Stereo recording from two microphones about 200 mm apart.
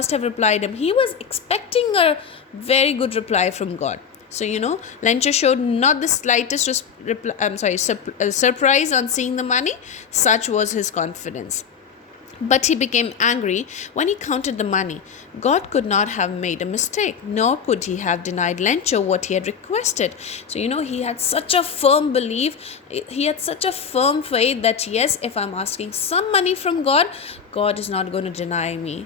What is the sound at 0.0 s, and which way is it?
A woman's voice, 30° left (ahead or behind).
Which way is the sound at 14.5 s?
35° left (ahead or behind).